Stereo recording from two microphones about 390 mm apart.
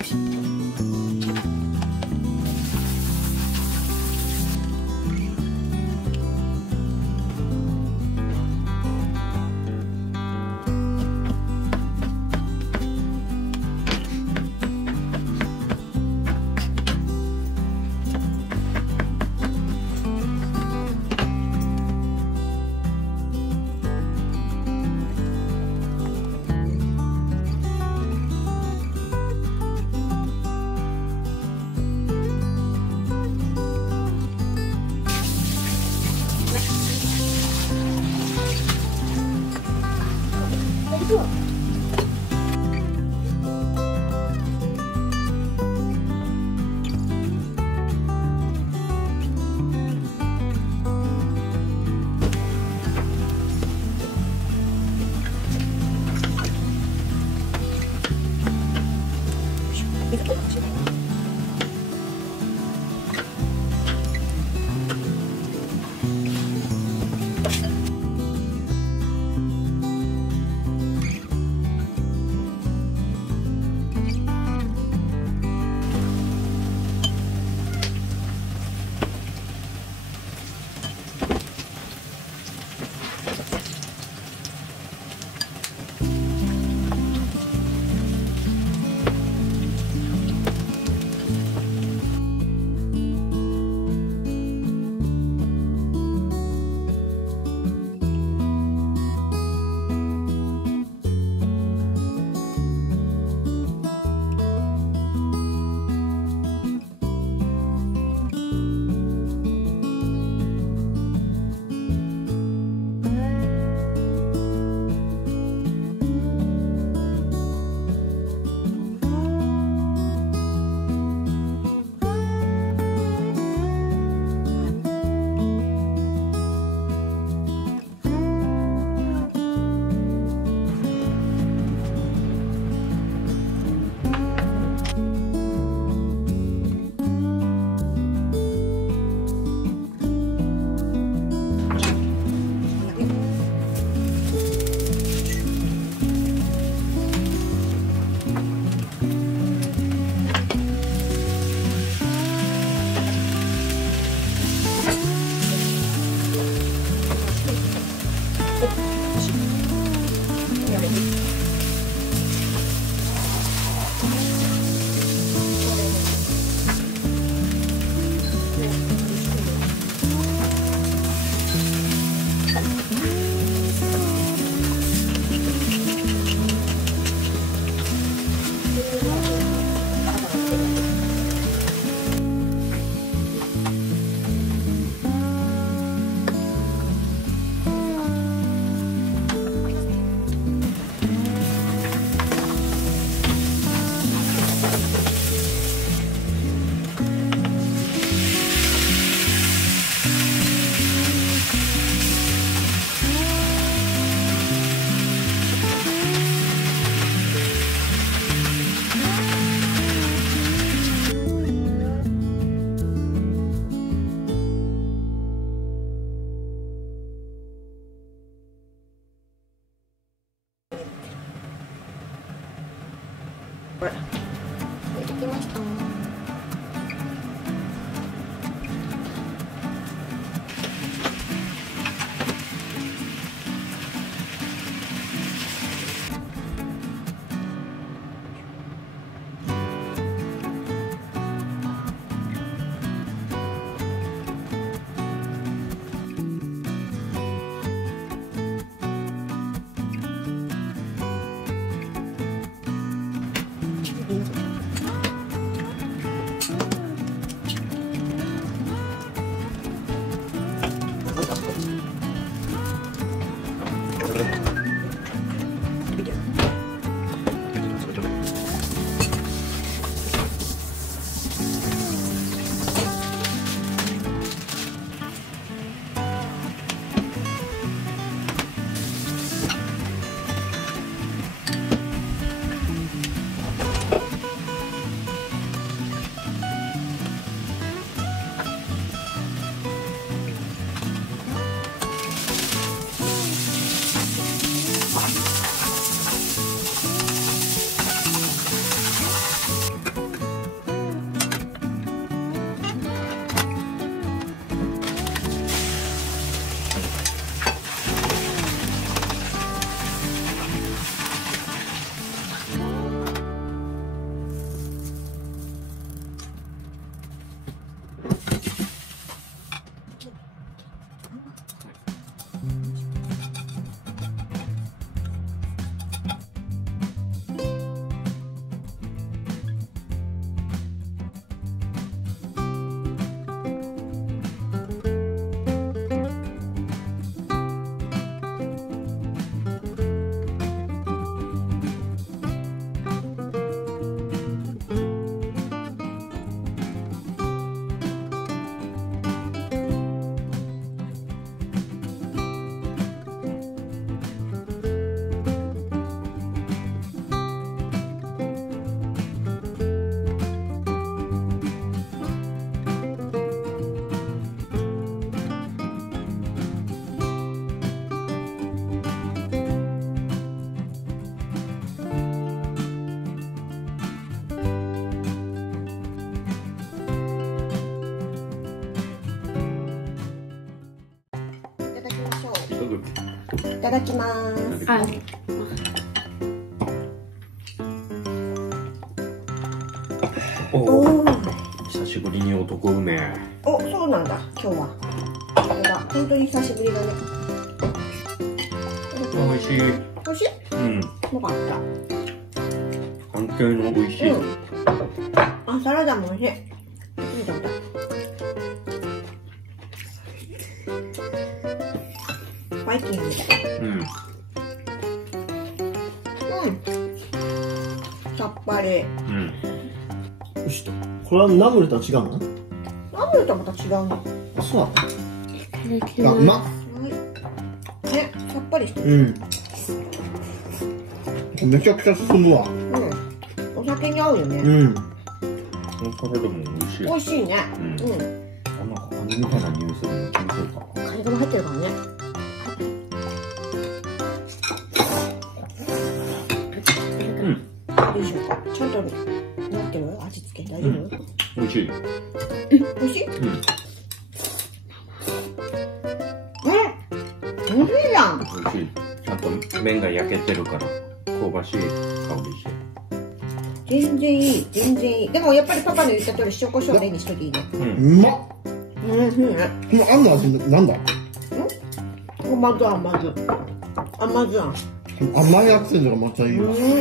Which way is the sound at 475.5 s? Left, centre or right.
Centre.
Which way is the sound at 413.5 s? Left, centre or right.
Centre.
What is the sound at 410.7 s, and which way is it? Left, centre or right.
Music, centre.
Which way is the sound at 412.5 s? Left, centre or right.
Centre.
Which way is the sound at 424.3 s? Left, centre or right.
Centre.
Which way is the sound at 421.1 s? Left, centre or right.
Centre.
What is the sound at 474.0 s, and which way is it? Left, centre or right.
Speech, centre.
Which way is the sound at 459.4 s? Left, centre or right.
Centre.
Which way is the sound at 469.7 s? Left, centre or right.
Centre.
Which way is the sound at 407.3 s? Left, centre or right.
Centre.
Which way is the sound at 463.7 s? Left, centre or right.
Centre.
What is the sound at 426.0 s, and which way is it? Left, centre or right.
Speech, centre.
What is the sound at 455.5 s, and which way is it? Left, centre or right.
Music, centre.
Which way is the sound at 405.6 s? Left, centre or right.
Centre.